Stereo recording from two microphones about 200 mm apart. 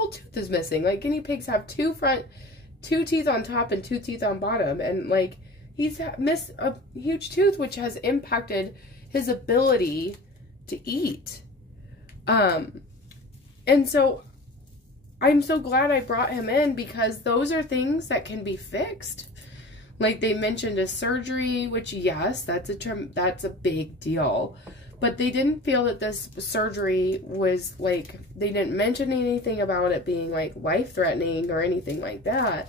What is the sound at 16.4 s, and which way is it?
Speech, 50° left (ahead or behind).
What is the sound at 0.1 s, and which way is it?
A woman's voice, 55° left (ahead or behind).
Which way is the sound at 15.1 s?
55° left (ahead or behind).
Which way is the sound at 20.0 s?
65° left (ahead or behind).